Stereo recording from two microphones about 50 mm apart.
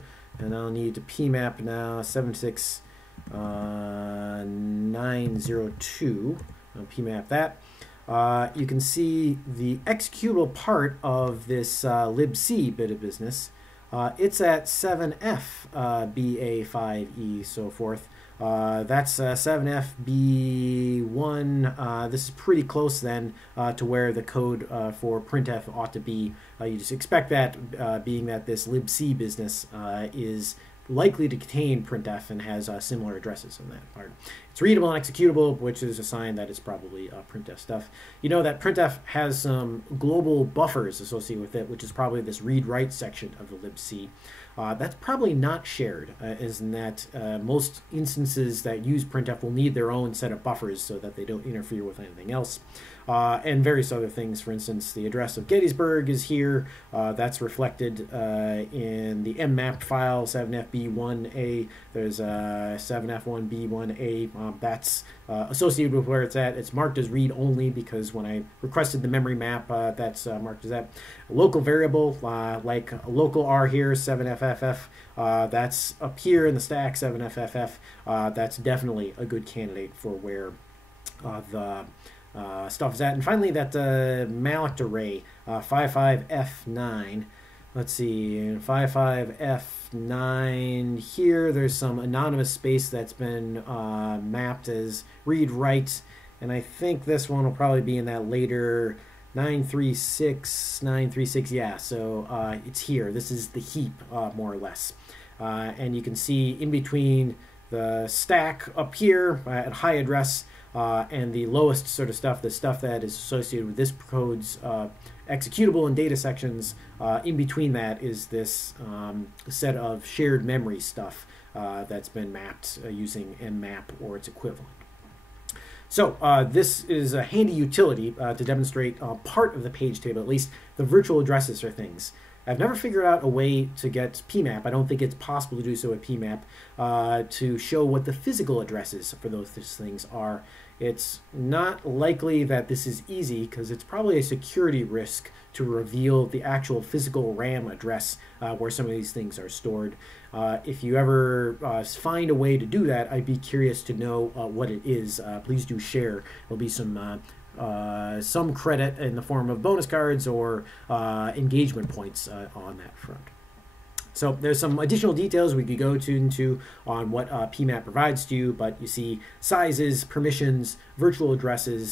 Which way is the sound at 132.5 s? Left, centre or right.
Centre.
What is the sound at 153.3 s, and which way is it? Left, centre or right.
Speech, centre.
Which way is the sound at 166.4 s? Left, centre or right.
Centre.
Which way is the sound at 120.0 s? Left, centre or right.
Centre.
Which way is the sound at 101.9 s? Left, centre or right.
Centre.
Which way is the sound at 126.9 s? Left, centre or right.
Centre.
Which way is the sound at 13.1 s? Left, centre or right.
Centre.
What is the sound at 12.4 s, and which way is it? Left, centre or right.
Speech, centre.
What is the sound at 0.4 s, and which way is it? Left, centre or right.
Mantra, centre.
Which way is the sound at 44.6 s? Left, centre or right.
Centre.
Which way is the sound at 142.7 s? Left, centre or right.
Centre.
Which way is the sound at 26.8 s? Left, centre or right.
Centre.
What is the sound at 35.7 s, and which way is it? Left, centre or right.
Speech, centre.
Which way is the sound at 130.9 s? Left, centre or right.
Centre.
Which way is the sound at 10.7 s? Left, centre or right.
Centre.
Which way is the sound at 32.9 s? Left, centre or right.
Centre.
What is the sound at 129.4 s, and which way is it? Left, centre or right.
Speech, centre.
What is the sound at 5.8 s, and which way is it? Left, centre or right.
Speech, centre.